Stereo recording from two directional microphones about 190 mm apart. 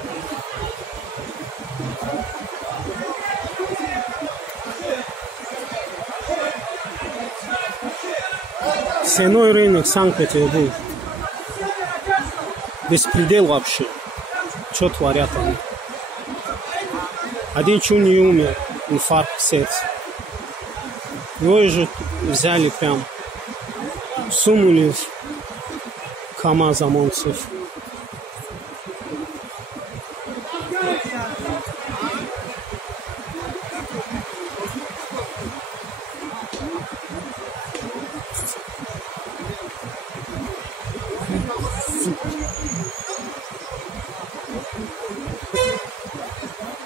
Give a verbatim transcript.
Сенной рынок Санкт-Петербург. Беспредел вообще. Что творят они? Один чуть не умер. Инфаркт сердца. Его же взяли прям. Сунули в КамАЗ ОМОНцев.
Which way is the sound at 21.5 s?
35° right (ahead or behind).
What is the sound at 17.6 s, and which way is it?
Speech, 30° right (ahead or behind).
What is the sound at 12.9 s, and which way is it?
Speech, 25° right (ahead or behind).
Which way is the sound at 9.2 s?
20° right (ahead or behind).